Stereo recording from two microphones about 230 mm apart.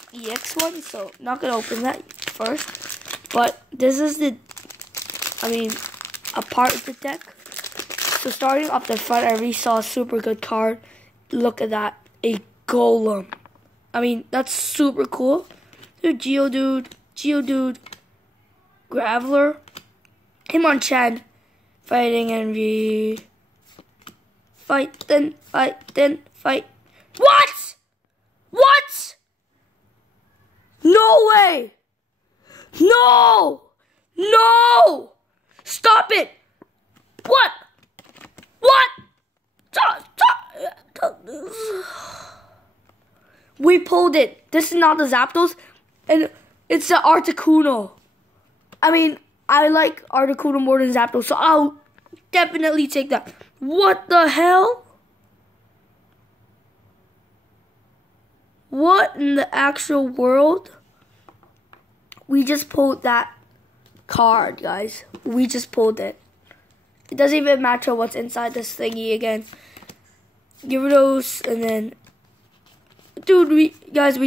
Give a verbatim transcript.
E X one, so not gonna open that first. But this is the, I mean, a part of the deck. So starting off the front, I already saw a super good card. Look at that, a Golem. I mean, that's super cool. There's Geodude, Geodude, Graveler, Hitmonchan, Fighting Energy. Fight, then, fight, then, fight. What? What? No way! No! No! Stop it! What? What? Stop, stop. We pulled it. This is not the Zapdos, and it's the Articuno. I mean, I like Articuno more than Zapdos, so I'll definitely take that. What the hell? What in the actual world? We just pulled that card, guys. We just pulled it. It doesn't even matter what's inside this thingy again. Gyarados, and then... Dude, we... Guys, we...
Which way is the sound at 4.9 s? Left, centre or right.
Centre.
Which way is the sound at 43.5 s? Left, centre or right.
Centre.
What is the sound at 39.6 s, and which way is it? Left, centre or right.
Hiccup, centre.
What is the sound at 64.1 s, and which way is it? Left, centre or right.
Speech, left.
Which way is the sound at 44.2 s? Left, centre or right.
Centre.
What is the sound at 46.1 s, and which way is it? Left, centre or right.
A woman's voice, centre.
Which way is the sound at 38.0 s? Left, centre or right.
Centre.